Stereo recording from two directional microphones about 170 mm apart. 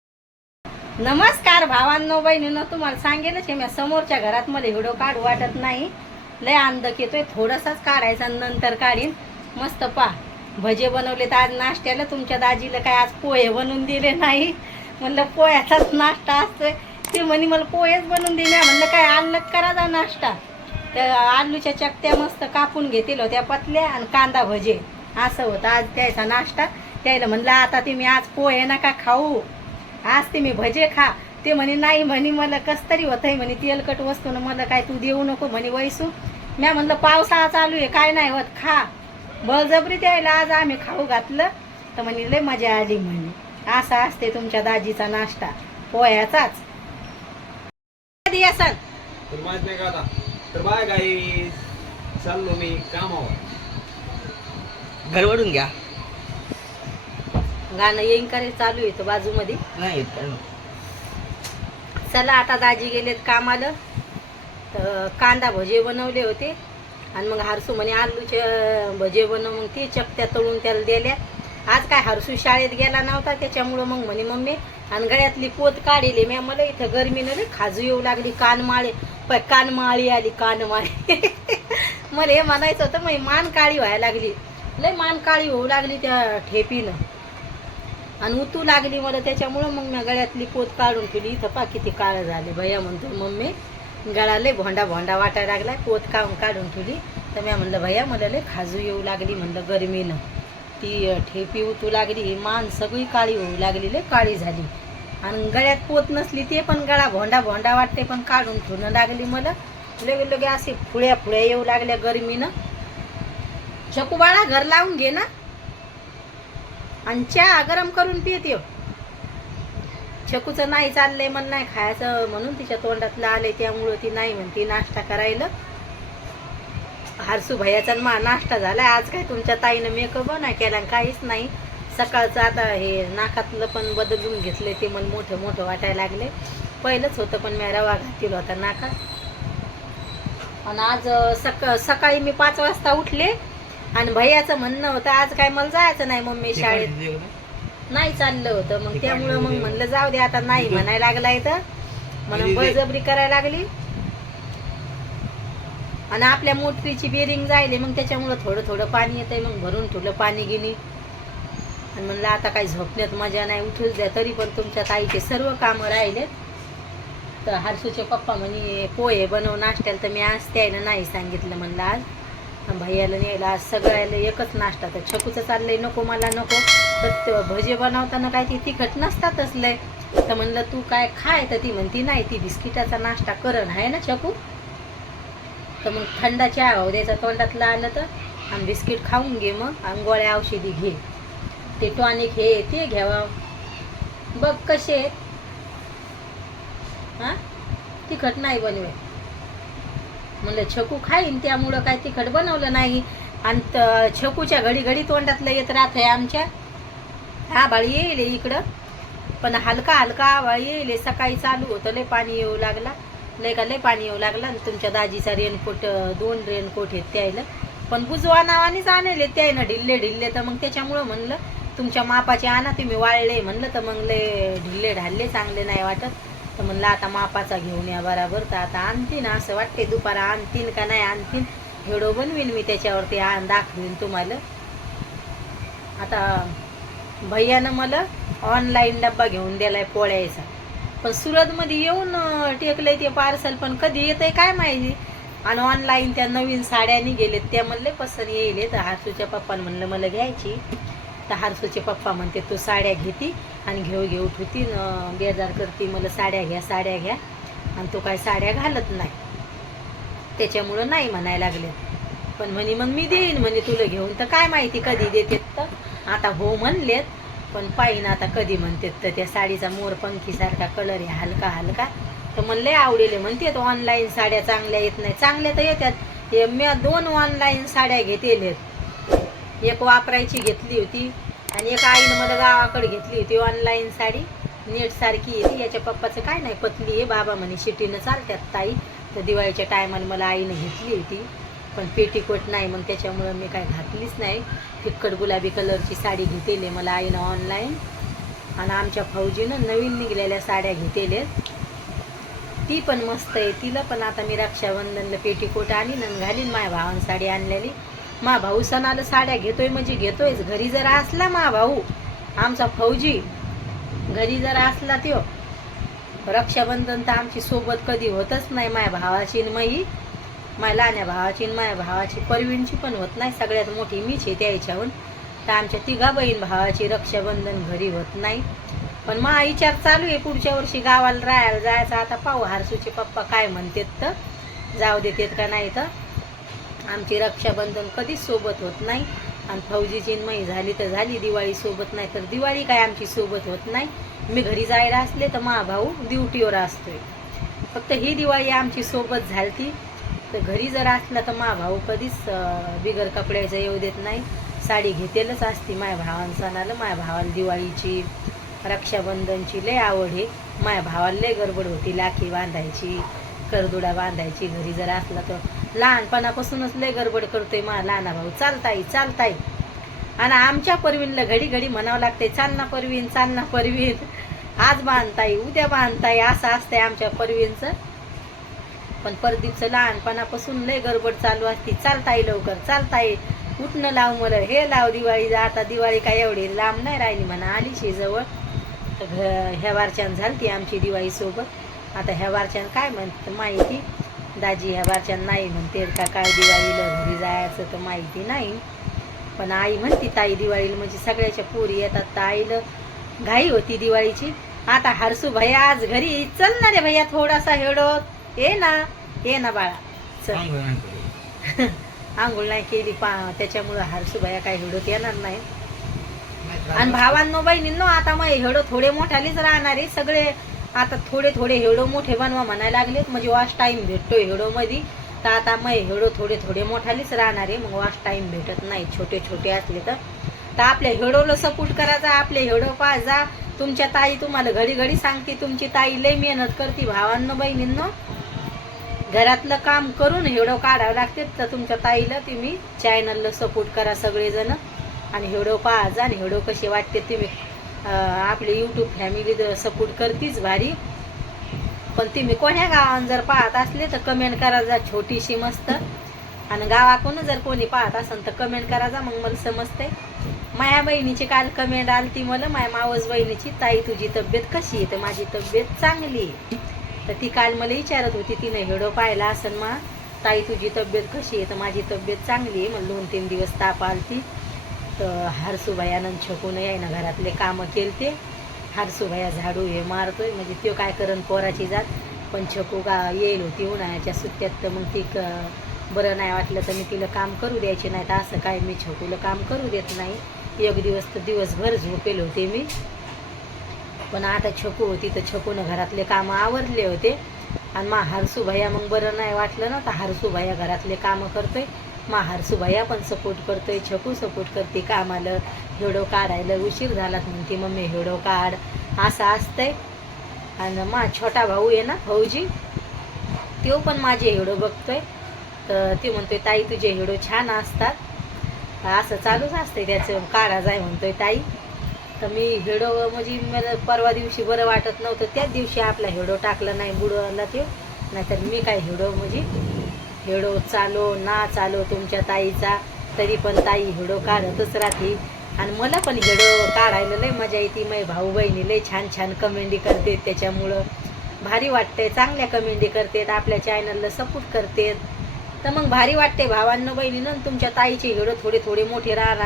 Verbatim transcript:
नमस्कार भावांनो बहिणींनो, तुम्हाला सांगेलच की मी समोरच्या घरात मध्ये व्हिडिओ काढू वाटत नाही, लय अंधक येतोय, थोडासाच काढायचा नंतर काढीन। मस्त पा भजे बनवले तर आज नाश्त्याला तुमच्या दाजीला काय आज पोहे बनवून दिले नाही, म्हणलं पोह्याचाच नाश्ता असतोय, ते म्हणे मला पोहेच बनवून दिले, म्हणलं काय आणलं करायचा नाश्ता। तर आलूच्या चकत्या मस्त कापून घेतील होत्या पतल्या आणि कांदा भजे असं होतं आज त्याचा नाश्ता। त्याला म्हणलं आता ते मी आज पोहे नका खाऊ, आज ते मी भजे खा। ते म्हणे नाही म्हणे मला कस तरी होतंय म्हणे तेलकट वस्तू ना मला काय तू देऊ नको म्हणे वैसू। मी म्हणलं पावसाळा चालू आहे काय नाही होत खा, बळजबरी द्यायला आज आम्ही खाऊ घातलं। तर म्हणे लय मजा आली म्हणे। असा असते तुमच्या दाजीचा नाश्ता पोह्याचाच। कधी असाल तर माहित नाही का आता। तर बाय गाईस, चाललो मी कामावर, घरवडून घ्या। गाणं येईन करे चालू आहे तो बाजूमध्ये नाही। चला आता दाजी गेलेत कामाला, तर कांदा भजे बनवले होते आणि मग हरसू म्हणे आलूचे भजे बनव, मग ती चकत्या तळून त्याला दिल्या। आज काय हरसू शाळेत गेला नव्हता त्याच्यामुळं मग म्हणे मम्मी आणि गळ्यातली पोत काढली मी, मला इथं गरमीनं रे खाजू येऊ लागली, कानमाळे पण कानमाळी आली कानमाळी मला हे म्हणायचं होतं मग मान काळी व्हायला लागली, लय मान काळी होऊ लागली त्या ठेपीनं आणि उतू लागली मला, त्याच्यामुळं मग मी गळ्यातली पोत काढून ठेवली। इथं पा किती काळं झाले भैया म्हणतो मम्मी गळा लय भोंडा भोंडा वाटायला लागलाय, पोत काढून काढून ठेवली। तर मी म्हणलं भैया मला लय खाजू येऊ लागली, म्हणलं गरमीनं ती ठेपी उतू लागली, ही मान सगळी काळी होऊ लागली, लय काळी झाली आणि गळ्यात पोत नसली ते पण गळा भोंडा भोंडा वाटते, पण काढून ठेवणं लागली मला, लगे लगे असे फुळ्या फुळ्या येऊ लागल्या गरमीनं। चकू बाळा घर लावून घे ना आणि चहा गरम करून पित येऊ। छकूचं नाही चाललंय मन नाही खायचं म्हणून तिच्या तोंडातलं आलंय, त्यामुळं ती नाही म्हणती नाश्ता करायला। हरसू भैयाचा मा नाश्ता झालाय। आज काय तुमच्या ताईनं मेकअप नाही केला काहीच नाही, सकाळचं आता हे नाकातलं पण बदलून घेतले, ते मन मोठं मोठं वाटायला लागले, पहिलंच होतं पण मी रवा घातील होता नाकात। आणि आज सका सकाळी मी पाच वाजता उठले आणि भैयाचं म्हणणं होतं आज काय मला जायचं नाही मम्मी शाळेत, नाही चाललं होतं, मग त्यामुळं मग म्हणलं जाऊ दे आता नाही म्हणायला लागलाय तर म्हणून बळजबरी करायला लागली। आणि आपल्या मोटरीची बेरिंग जायले मग त्याच्यामुळं थोडं थोडं पाणी येतंय, मग भरून ठेवलं पाणी गिनी आणि म्हणलं आता काही झोपण्यात मजा नाही, उठूच द्या। तरी पण तुमच्या ताईचे सर्व कामं राहिले। तर हरसूचे पप्पा म्हणे पोहे बनव नाश्त्याला, तर मी आज त्यानं नाही सांगितलं, म्हणलं आज भैयाला न्यायला आज सगळ्याला एकच नाश्ता। तर छकूचं चाललंय नको मला नको, तर भजे बनवताना काय ती तिखट नसतातच लय, तर म्हणलं तू काय खाय, तर ती म्हणती नाही ती बिस्किटाचा नाश्ता करण आहे ना छकू। तर मग थंडा चहा भाऊ द्यायचा तोंडातला आलं तर आणि बिस्किट खाऊन घे, मग आणि गोळ्या औषधी घे, ते टॉनिक हे ते घ्यावा बघ कसे आहेत। हां तिखट नाही बनवे म्हणलं छकू खाईन, त्यामुळं काय तिखट बनवलं नाही। आणि छकूच्या घडी घडी तोंडातलं येत राहत आहे आमच्या, हा बाळी येईल इकडं पण हलका हलका बाळी येईल, सकाळी चालू होतं लय पाणी येऊ लागला, लय का लय पाणी येऊ लागला। आणि तुमच्या दाजीचा रेनकोट दोन रेनकोट आहेत त्याला, पण बुजवा नावानेच आणले त्यानं ढिल्ले ढिल्ले, तर मग त्याच्यामुळं म्हणलं तुमच्या मापाचे आणा तुम्ही वाळले म्हणलं, तर मग लय ढिल्ले ढाल्ले चांगले नाही वाटत, तर म्हणलं आता मापाचा घेऊन या बराबर। तर आता आणतीन असं वाटते, दुपारा आणतीन का नाही आणतीन व्हिडिओ बनवीन मी त्याच्यावरती आण दाखवीन तुम्हाला। आता भैयानं मला ऑनलाईन डब्बा घेऊन दिलाय पोळ्याचा, पण सुरतमध्ये येऊन टेकलंय ते पार्सल, पण कधी येतंय काय माहिती। आणि ऑनलाईन त्या नवीन साड्यानी गेलेत, त्या म्हणले पसंत येईल, तर हरसूच्या पप्पानं म्हणलं मला घ्यायची, तर हरसूचे पप्पा म्हणते तू साड्या घेती आणि घेऊ घेऊ ठुती बेजार करती, मला साड्या घ्या साड्या घ्या, आणि तो काय साड्या घालत नाही, त्याच्यामुळं नाही म्हणायला लागले। पण म्हणे मग मी देईन म्हणे तुला घेऊन, तर काय माहिती कधी देतात, तर आता हो म्हणलेत, पण पाहिन आता कधी म्हणतात। तर त्या साडीचा मोरपंखीसारखा कलर आहे हलका हलका, तर मला लय आवडेल म्हणतात। ऑनलाईन साड्या चांगल्या येत नाही, चांगल्या तर येतात, मी दोन ऑनलाईन साड्या घेतलेल्या, एक वापरायची घेतली होती आणि एक आईनं मला गावाकडे घेतली होती ऑनलाईन साडी, नेट सारखी येते। याच्या पप्पाचं काय नाही पतली आहे, बाबा म्हणे शिटीनं चालतात ताई, तर दिवाळीच्या टायमाला मला आईनं घेतली होती, पण पेटीकोट नाही, मग त्याच्यामुळं मी काय घातलीच नाही. फिक्कट गुलाबी कलरची साडी घेतली मला आईनं ऑनलाईन, आणि आमच्या फौजीनं नवीन निघलेल्या साड्या घेतलेत, ती पण मस्त आहे. तिला पण आता मी रक्षाबंधनला पेटीकोट आणीन आणि घालीन. माझ्या भावानं साडी आणलेली. मा भाऊ सणाला साड्या घेतोय म्हणजे घेतोयच. घरी जर असला मा भाऊ आमचा फौजी, घरी जर असला त्यो, रक्षाबंधन तर आमची सोबत कधी होतच नाही. माझ्या भावाची न मई, माझ्या लहान्या भावाची न माझ्या भावाची परवीणची पण होत नाही. सगळ्यात मोठी मीच आहे त्याच्याहून. तर आमच्या तिघा बहीण भावाची रक्षाबंधन घरी होत नाही. पण मग विचार चालू आहे पुढच्या वर्षी गावाला राहायला जायचं. आता पाहू हरसूचे पप्पा काय म्हणतात तर जाऊ देतात का नाही. तर आमची रक्षाबंधन कधीच सोबत होत नाही. आणि फौजीची मई झाली तर झाली, दिवाळी सोबत नाही तर दिवाळी काय आमची सोबत होत नाही. मी घरी जायला असले तर मा भाऊ ड्युटीवर असतोय. फक्त ही दिवाळी आमची सोबत झालती. तर घरी जर असला तर मा भाऊ कधीच बिगर कपड्याचं येऊ देत नाही. साडी घेतेलच असती माझ्या भावानं सणाला. माझ्या भावाला दिवाळीची रक्षाबंधनची लय आवड आहे. माझ्या भावाला लय गडबड होती लाखी बांधायची, करदुडा बांधायची. घरी जर असला तर लहानपणापासूनच लय गडबड करतोय माझा लहाना भाऊ. चालताई चालताई. आणि आमच्या परवीनला घडी घडी म्हणावं लागते, चाल ना परवीन, चाल ना परवीन, आज बांधताई उद्या बांधताई, असं असतंय आमच्या परवीनचं. पण परदीपचं लहानपणापासून लय गडबड चालू असते. चालताई लवकर, चालताई उठणं लाव मला, हे लाव दिवाळी. आता दिवाळी काय एवढी लांब नाही राहिली म्हणा, आलीशी जवळ. तर घ ह्या वारच्यान झालती आमची दिवाळी सोबत. आता ह्या वारच्यान काय म्हणतं माहिती, दाजी ह्या वारच्यान नाही म्हणते का काय दिवाळीला घरी जायचं तर माहिती नाही. पण आई म्हणती ताई दिवाळीला म्हणजे सगळ्याच्या पोरी येतात. तर आईला घाई होती दिवाळीची. आता हरसू भैया आज घरी चल ना रे भैया, थोडासा हेडोत ये ना, ये ना बाळा चल. आंघोळ नाही केली पा त्याच्यामुळं हरसू भैया काय हेडोत येणार नाही. आणि भावांनो बहिणींनो आता मग हेडो थोडे मोठालेच राहणार आहे सगळे. आता थोडे थोडे हेडो मोठे बनवा म्हणायला लागलेत, म्हणजे वॉश टाईम भेटतोय हेडो मध्ये. तर आता मग हेडो थोडे थोडे मोठालेच राहणार आहे, मग वॉश टाईम भेटत नाही छोटे छोटे असले तर. तर आपल्या हेडोला सपोर्ट करायचा, आपले हेडो पाजा. तुमच्या ताई तुम्हाला घडी घडी सांगते, तुमची ताई लय मेहनत करते भावांनो बहिणींनो. घरातलं काम करून हेडो काढावं लागते. तर तुमच्या ताईला तुम्ही चॅनलला सपोर्ट करा सगळेजण, आणि हेडो पाजा. आणि हेडो कसे वाटते तुम्ही आपले यूट्यूब फॅमिली सपोर्ट करतीच भारी. पण तुम्ही कोण्या गावात जर पाहत असले तर कमेंट करा जा छोटीशी मस्त. आणि गावाकडून जर कोणी पाहत असेल तर कमेंट करा जा, मग मला समजते. माझ्या बहिणीची काल कमेंट आली ती मला, माझ्या मावस बहिणीची, ताई तुझी तब्येत कशी आहे. तर माझी तब्येत चांगली आहे. तर ती काल मला विचारत होती, तिने हेडो पाहिला असेल मा, ताई तुझी तब्येत कशी आहे. तर माझी तब्येत चांगली आहे. मला दोन तीन दिवस ताप आलती. तर हरसूबायानं छकून यायना घरातले कामं केलते. हरसूबाया झाडू हे मारतोय, म्हणजे तो काय करण पोराची जात. पण छकू का येईल होती उन्हाळ्याच्या सुट्ट्यात, तर मग ती बरं नाही वाटलं तर मी तिला काम करू द्यायचे नाही. तर असं काय मी छकूला काम करू देत नाही. एक दिवस तर दिवसभर झोपेल होते मी. पण आता छकू होती तर छकूनं घरातले कामं आवरले होते. आणि मा हरसू भैया मग बरं नाही वाटलं ना, तर हरसू भैया घरातले कामं करतोय. मा हरसू भैया पण सपोर्ट करतोय, छकू सपोर्ट करते कामाला. हेडो काढायला उशीर झालात म्हणते मम्मी हेडो काढ, असं असतंय. आणि मा छोटा भाऊ आहे ना फौजी, तो पण माझे हेडो बघतोय. तर ते म्हणतोय ताई तुझे हेडो छान असतात. असं चालूच असतंय त्याचं, काढा जाय म्हणतोय ताई. तर मी हेडो म्हणजे मला परवा दिवशी बरं वाटत नव्हतं, त्याच दिवशी आपला हेडो टाकला नाही बुडवला तो. नाहीतर मी काय हेडो म्हणजे हेडो चालो ना चालो तुमच्या ताईचा, तरी पण ताई हेडो काढतच राहते. आणि मला पण हेडो काढायला लय मजा येते. माझी भाऊ बहिणी लय छान छान कमेंटी करते, त्याच्यामुळं भारी वाटते. चांगल्या कमेंटी करतात, आपल्या चॅनलला सपोर्ट करतात. तर मग भारी वाटते भावांनो बहिणीनं. तुमच्या ताईचे हेडो थोडे थोडे मोठे राहणार.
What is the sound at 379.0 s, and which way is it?
A woman's voice, 15° left (ahead or behind).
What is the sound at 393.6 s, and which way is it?
Speech, centre (ahead or behind).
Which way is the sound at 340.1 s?
15° left (ahead or behind).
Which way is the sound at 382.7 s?
15° left (ahead or behind).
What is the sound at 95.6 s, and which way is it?
A woman's voice, 15° left (ahead or behind).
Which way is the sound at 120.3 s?
15° left (ahead or behind).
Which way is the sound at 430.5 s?
10° left (ahead or behind).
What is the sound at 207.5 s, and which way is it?
A woman's voice, 15° left (ahead or behind).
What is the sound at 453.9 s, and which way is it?
A woman's voice, 15° left (ahead or behind).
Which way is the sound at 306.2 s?
15° left (ahead or behind).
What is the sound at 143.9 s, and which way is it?
A woman's voice, 15° left (ahead or behind).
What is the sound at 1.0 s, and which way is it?
A woman's voice, 10° left (ahead or behind).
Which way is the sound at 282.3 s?
15° left (ahead or behind).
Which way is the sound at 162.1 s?
15° left (ahead or behind).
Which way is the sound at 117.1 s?
15° left (ahead or behind).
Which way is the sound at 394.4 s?
15° left (ahead or behind).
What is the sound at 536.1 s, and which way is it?
Speech, centre (ahead or behind).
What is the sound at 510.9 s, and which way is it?
Music, 15° left (ahead or behind).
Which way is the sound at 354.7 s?
15° left (ahead or behind).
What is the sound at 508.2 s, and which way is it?
Music, 15° left (ahead or behind).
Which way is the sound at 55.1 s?
Centre (ahead or behind).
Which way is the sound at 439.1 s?
15° left (ahead or behind).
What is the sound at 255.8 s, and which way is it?
A woman's voice, 15° left (ahead or behind).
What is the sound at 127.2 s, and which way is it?
A woman's voice, 15° left (ahead or behind).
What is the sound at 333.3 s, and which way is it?
A woman's voice, 15° left (ahead or behind).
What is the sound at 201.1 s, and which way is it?
A woman's voice, 20° left (ahead or behind).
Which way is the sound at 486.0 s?
15° left (ahead or behind).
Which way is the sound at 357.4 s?
15° left (ahead or behind).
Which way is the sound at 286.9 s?
15° left (ahead or behind).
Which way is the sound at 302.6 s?
15° left (ahead or behind).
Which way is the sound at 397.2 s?
10° left (ahead or behind).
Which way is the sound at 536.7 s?
15° left (ahead or behind).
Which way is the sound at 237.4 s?
15° left (ahead or behind).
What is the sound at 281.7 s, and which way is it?
Speech, centre (ahead or behind).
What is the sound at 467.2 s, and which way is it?
A woman's voice, 15° left (ahead or behind).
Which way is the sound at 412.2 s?
15° left (ahead or behind).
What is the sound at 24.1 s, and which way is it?
A woman's voice, 5° left (ahead or behind).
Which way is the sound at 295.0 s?
15° left (ahead or behind).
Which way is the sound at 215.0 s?
15° left (ahead or behind).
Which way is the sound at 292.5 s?
15° left (ahead or behind).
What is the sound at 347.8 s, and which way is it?
Speech, 15° left (ahead or behind).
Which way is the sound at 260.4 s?
15° left (ahead or behind).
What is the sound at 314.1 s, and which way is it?
A woman's voice, 20° left (ahead or behind).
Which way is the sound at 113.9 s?
20° left (ahead or behind).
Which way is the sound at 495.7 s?
15° left (ahead or behind).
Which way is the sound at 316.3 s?
15° left (ahead or behind).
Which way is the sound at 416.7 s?
15° left (ahead or behind).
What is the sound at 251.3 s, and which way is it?
A woman's voice, 10° left (ahead or behind).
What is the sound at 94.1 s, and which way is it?
A woman's voice, 20° left (ahead or behind).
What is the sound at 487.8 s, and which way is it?
Speech, 15° left (ahead or behind).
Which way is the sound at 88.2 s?
15° left (ahead or behind).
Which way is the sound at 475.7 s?
10° left (ahead or behind).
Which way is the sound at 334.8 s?
15° left (ahead or behind).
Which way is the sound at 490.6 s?
15° left (ahead or behind).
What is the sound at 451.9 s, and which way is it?
A woman's voice, 15° left (ahead or behind).